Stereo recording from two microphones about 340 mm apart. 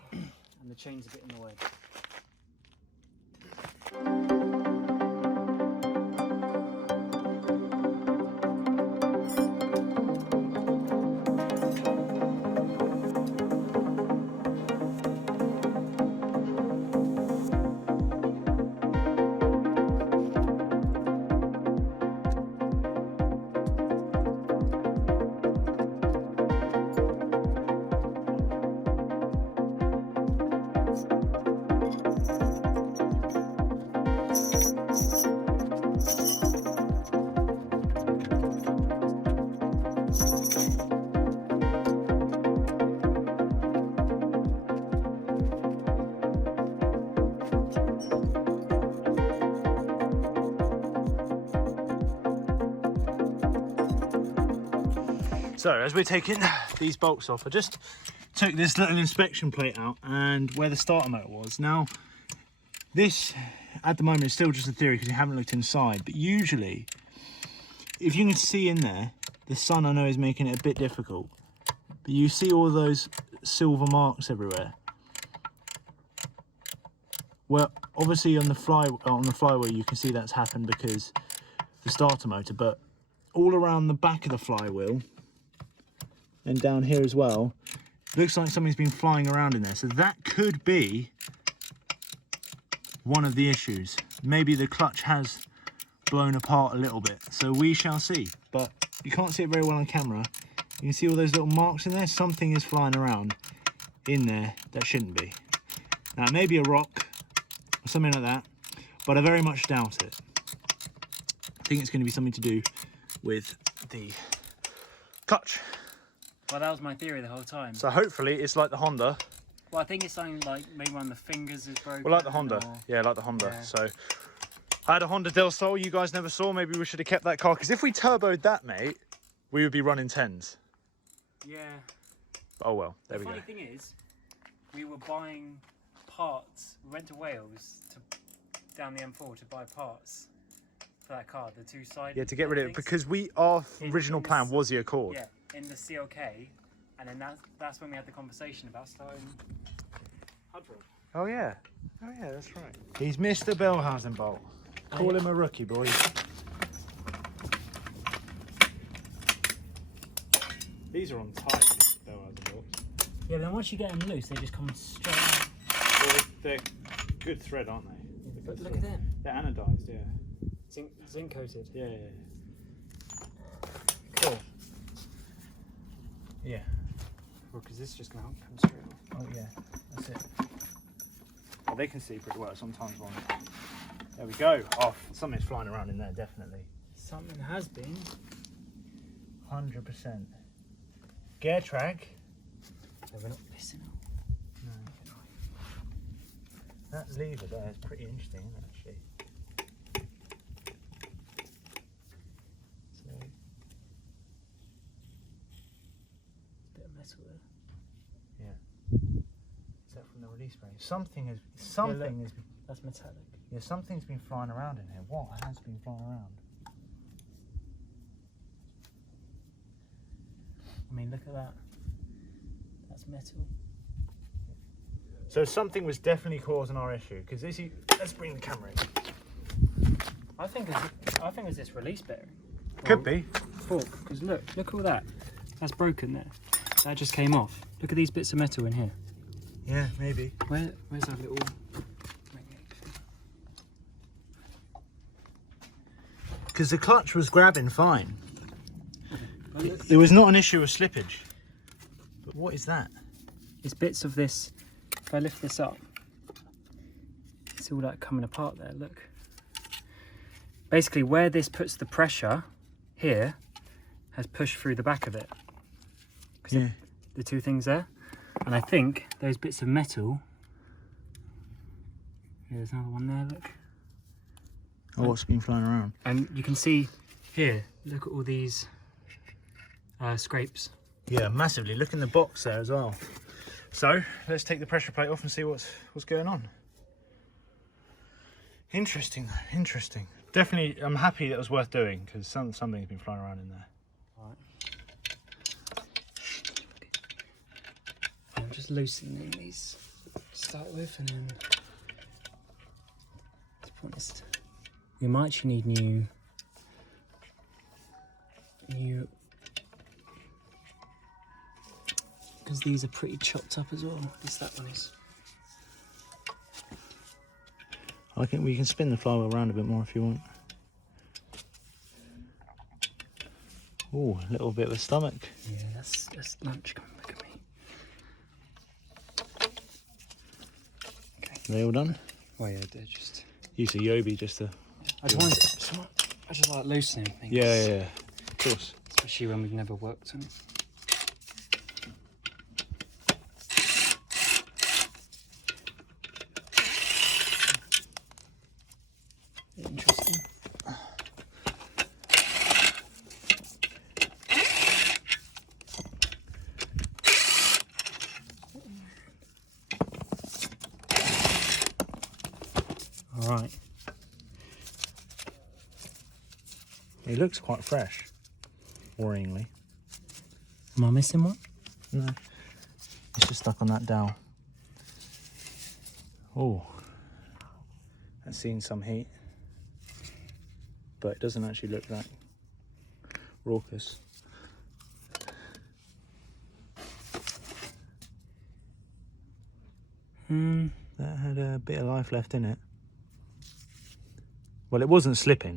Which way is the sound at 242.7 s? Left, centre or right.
Centre.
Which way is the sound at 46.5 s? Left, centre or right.
Centre.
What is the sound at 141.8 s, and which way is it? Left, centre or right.
Speech, centre.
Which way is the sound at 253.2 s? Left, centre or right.
Centre.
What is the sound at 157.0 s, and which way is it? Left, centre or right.
Typing, centre.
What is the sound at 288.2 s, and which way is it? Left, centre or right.
Speech, centre.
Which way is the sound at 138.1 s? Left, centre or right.
Centre.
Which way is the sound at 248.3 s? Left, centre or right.
Left.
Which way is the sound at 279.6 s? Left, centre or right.
Centre.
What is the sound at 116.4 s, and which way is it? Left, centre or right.
Speech, centre.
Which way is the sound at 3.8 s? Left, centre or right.
Centre.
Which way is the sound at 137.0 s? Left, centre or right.
Centre.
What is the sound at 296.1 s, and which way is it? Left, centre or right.
Cutlery, centre.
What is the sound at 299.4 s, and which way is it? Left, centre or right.
Speech, centre.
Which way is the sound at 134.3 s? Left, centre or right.
Centre.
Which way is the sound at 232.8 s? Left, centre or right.
Centre.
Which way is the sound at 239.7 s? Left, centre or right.
Centre.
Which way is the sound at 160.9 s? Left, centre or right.
Left.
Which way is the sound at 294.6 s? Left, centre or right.
Centre.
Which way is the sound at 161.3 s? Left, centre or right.
Centre.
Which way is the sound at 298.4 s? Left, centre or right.
Centre.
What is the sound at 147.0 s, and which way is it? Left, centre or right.
Speech, centre.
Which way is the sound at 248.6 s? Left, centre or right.
Centre.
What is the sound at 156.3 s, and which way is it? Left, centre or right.
Keys jangling, centre.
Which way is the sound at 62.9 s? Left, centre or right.
Right.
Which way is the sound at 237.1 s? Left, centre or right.
Left.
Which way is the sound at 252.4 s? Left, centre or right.
Centre.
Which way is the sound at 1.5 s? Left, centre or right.
Centre.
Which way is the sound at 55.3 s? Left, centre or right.
Centre.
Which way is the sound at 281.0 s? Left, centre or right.
Centre.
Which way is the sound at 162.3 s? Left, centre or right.
Centre.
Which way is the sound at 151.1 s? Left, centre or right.
Centre.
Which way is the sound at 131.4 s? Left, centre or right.
Centre.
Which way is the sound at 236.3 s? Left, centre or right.
Centre.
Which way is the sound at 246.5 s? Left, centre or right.
Centre.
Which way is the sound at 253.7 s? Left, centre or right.
Centre.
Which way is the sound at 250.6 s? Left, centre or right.
Centre.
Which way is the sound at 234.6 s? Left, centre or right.
Centre.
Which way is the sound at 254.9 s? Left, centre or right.
Centre.